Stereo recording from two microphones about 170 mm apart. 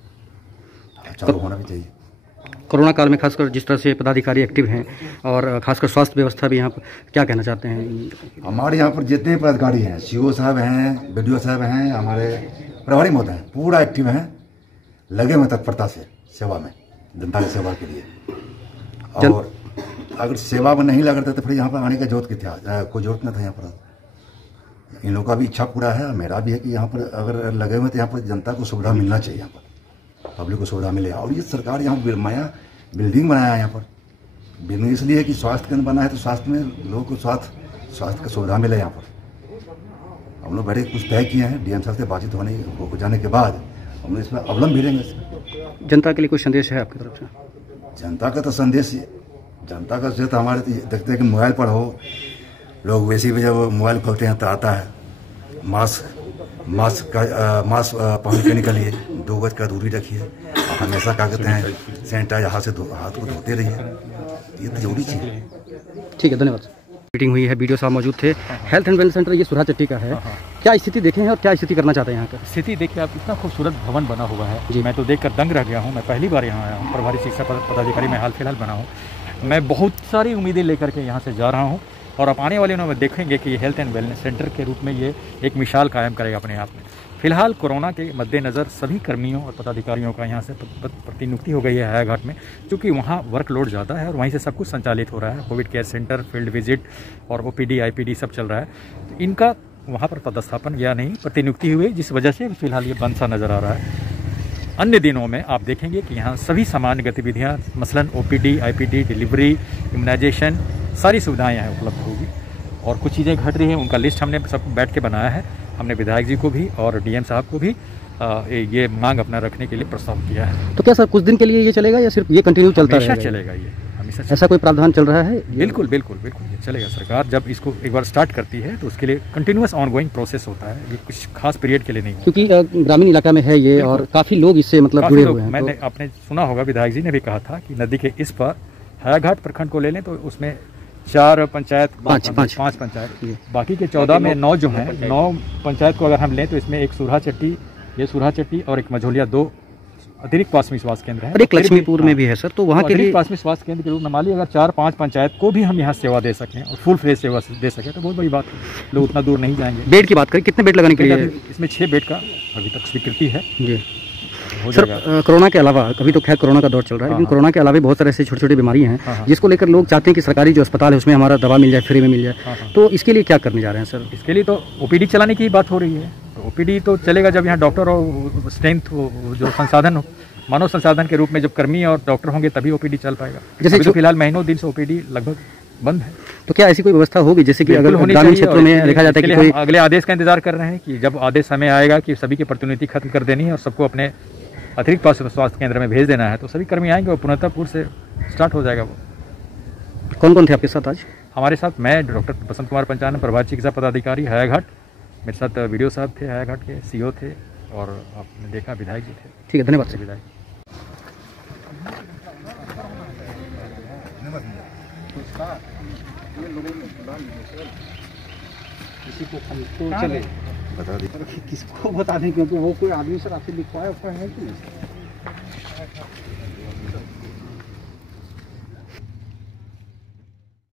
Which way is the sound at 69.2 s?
25° right (ahead or behind).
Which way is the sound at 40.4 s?
15° left (ahead or behind).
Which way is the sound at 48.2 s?
15° left (ahead or behind).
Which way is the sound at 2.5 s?
5° left (ahead or behind).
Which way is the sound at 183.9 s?
5° left (ahead or behind).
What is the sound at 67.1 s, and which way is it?
Speech, 5° right (ahead or behind).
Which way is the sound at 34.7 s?
20° left (ahead or behind).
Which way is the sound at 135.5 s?
10° left (ahead or behind).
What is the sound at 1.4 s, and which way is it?
Speech, 15° left (ahead or behind).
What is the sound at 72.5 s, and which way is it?
Speech, 5° left (ahead or behind).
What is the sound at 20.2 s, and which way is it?
Speech, 15° left (ahead or behind).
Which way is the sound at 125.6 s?
10° left (ahead or behind).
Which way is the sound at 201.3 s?
5° left (ahead or behind).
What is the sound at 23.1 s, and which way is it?
A man's voice, 15° left (ahead or behind).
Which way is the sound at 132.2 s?
30° right (ahead or behind).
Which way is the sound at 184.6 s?
5° left (ahead or behind).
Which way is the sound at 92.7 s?
10° left (ahead or behind).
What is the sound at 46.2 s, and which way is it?
A man's voice, 15° left (ahead or behind).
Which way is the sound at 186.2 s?
15° right (ahead or behind).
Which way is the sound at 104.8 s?
5° left (ahead or behind).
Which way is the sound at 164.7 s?
15° right (ahead or behind).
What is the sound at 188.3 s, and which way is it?
Speech, 10° right (ahead or behind).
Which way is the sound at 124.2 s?
20° right (ahead or behind).